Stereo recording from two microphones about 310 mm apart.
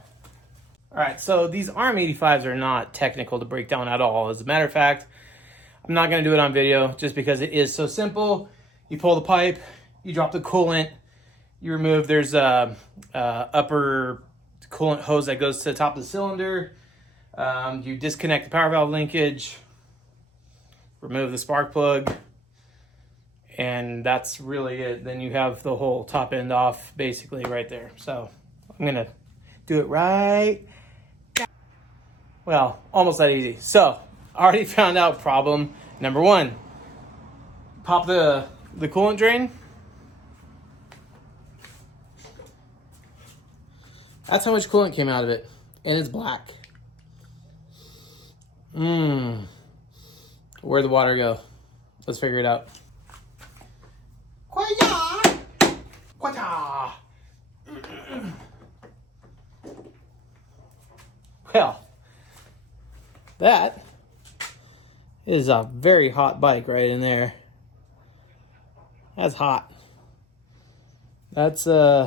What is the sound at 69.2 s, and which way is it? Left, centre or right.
Speech, centre.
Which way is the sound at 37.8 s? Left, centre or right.
Centre.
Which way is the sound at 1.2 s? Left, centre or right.
Centre.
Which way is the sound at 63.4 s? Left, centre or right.
Centre.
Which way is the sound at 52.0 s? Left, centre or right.
Centre.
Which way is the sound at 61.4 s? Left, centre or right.
Centre.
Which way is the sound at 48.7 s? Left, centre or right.
Centre.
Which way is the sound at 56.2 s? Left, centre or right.
Centre.